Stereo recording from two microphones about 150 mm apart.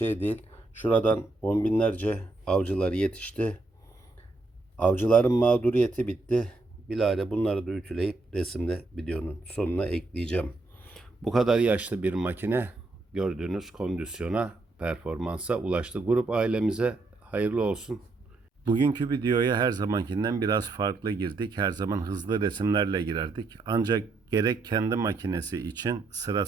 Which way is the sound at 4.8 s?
10° left (ahead or behind).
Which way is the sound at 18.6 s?
30° right (ahead or behind).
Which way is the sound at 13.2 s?
5° right (ahead or behind).